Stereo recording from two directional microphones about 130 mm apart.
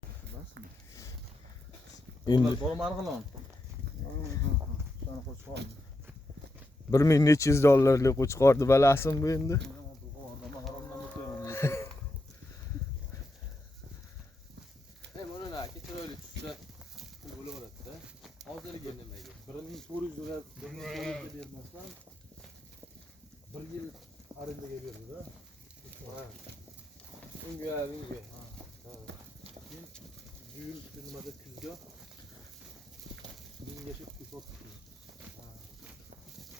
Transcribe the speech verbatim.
Endi bo'lmar qilon. Sana qo'chqor. bir ming necha yuz dollarlik qo'chqorni balasimi bu endi? Ey, mana naki chiroyli tushsa pul bo'laveradi-da. Hozirgi nimaga? bir ming to'rt yuz lira bermasdan bir yil arendaga berdi-da. Ha. Unga, unga. Ha. Men bu yil nimada kuzga mingga sotib.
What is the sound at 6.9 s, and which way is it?
Speech, 25° left (ahead or behind).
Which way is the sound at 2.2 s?
30° left (ahead or behind).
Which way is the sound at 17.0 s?
5° right (ahead or behind).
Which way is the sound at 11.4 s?
20° left (ahead or behind).